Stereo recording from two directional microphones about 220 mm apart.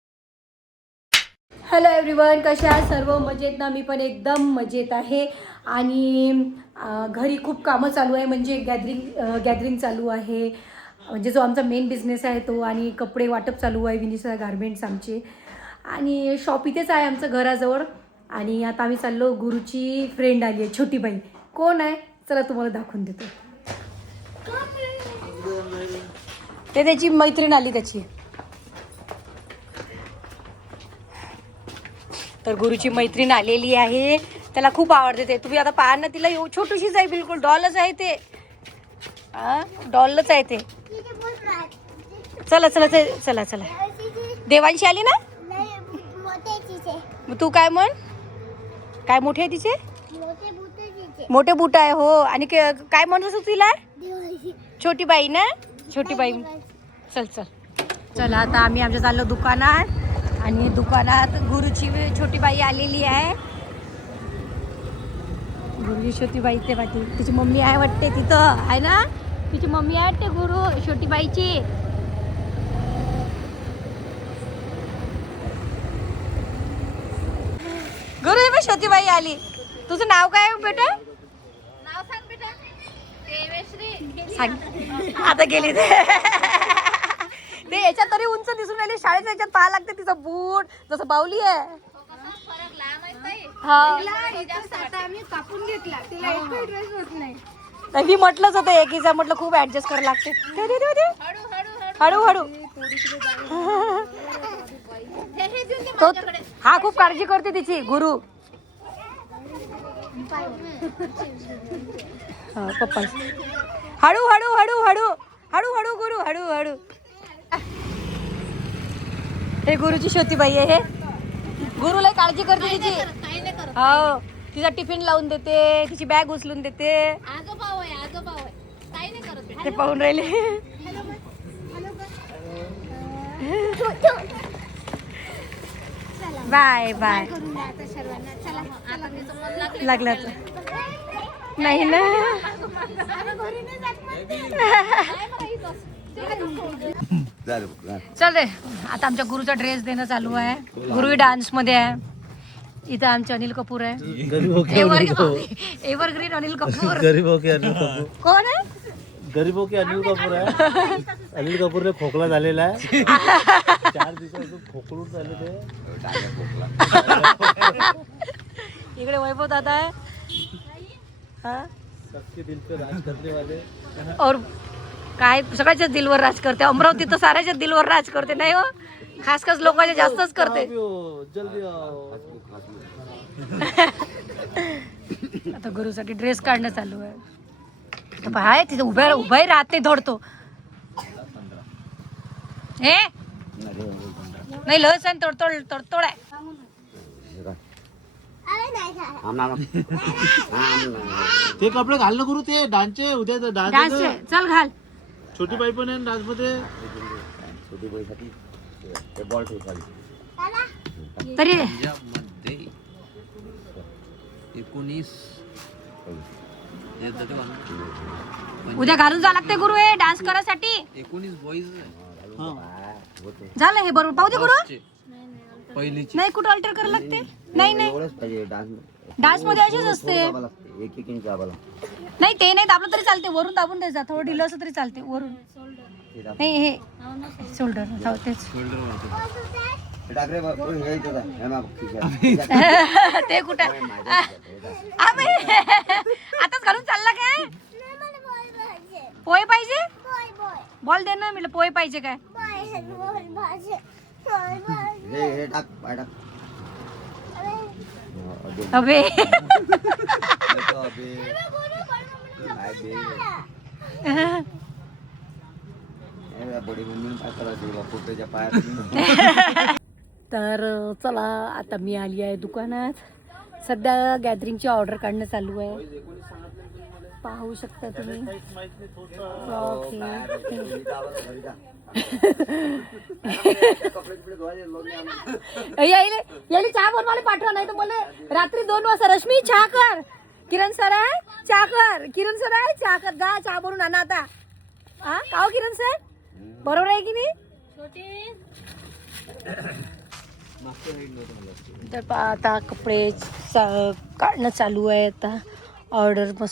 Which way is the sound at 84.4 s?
Centre (ahead or behind).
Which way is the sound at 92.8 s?
40° right (ahead or behind).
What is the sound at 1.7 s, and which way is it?
A woman's voice, 5° right (ahead or behind).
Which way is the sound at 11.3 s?
5° right (ahead or behind).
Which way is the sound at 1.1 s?
Centre (ahead or behind).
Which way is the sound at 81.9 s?
10° right (ahead or behind).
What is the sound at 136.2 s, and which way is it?
Speech, centre (ahead or behind).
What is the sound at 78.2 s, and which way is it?
Speech, centre (ahead or behind).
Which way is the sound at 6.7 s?
5° right (ahead or behind).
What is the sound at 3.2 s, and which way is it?
A woman's voice, 20° right (ahead or behind).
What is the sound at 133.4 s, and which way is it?
Speech, centre (ahead or behind).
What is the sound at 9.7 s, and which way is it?
A woman's voice, centre (ahead or behind).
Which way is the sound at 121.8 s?
5° left (ahead or behind).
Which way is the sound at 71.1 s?
Centre (ahead or behind).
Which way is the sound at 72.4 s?
Centre (ahead or behind).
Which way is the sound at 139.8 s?
15° right (ahead or behind).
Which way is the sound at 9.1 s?
15° right (ahead or behind).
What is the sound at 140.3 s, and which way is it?
Speech, centre (ahead or behind).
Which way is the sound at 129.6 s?
5° right (ahead or behind).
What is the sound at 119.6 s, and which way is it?
Speech, 10° right (ahead or behind).